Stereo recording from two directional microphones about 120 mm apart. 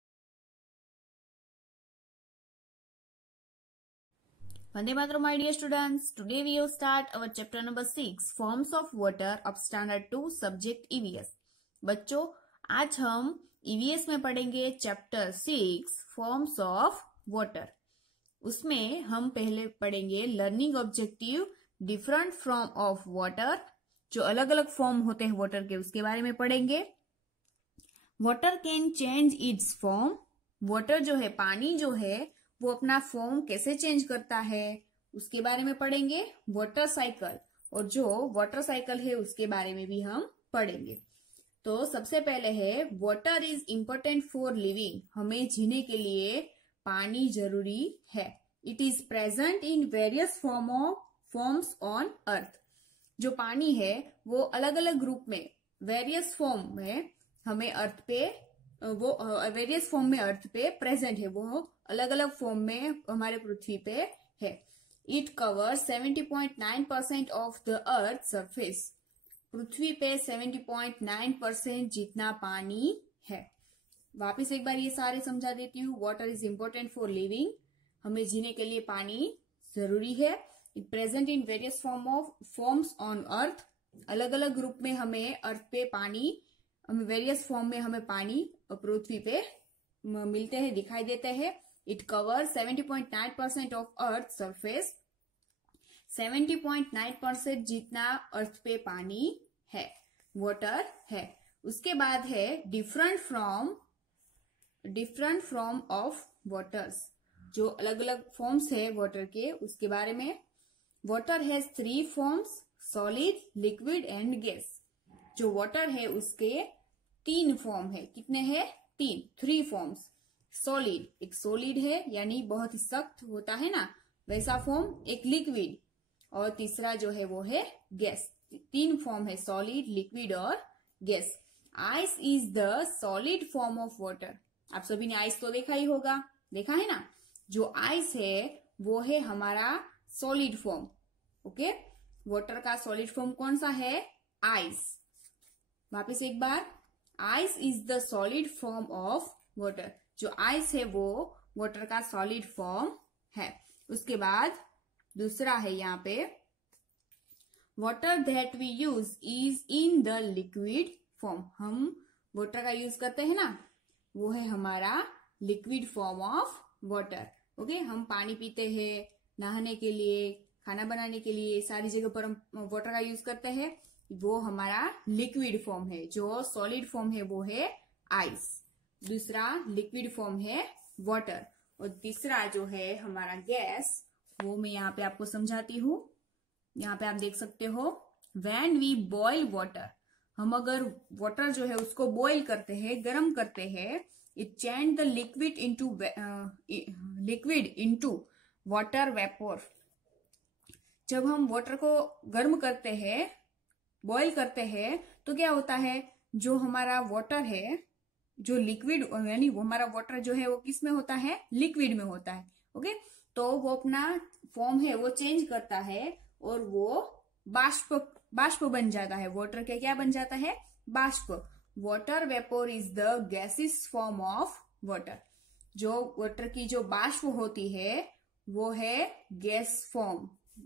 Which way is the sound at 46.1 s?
35° left (ahead or behind).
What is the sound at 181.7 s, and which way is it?
A woman's voice, 20° left (ahead or behind).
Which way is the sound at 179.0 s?
45° left (ahead or behind).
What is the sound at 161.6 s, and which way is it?
Speech, 35° left (ahead or behind).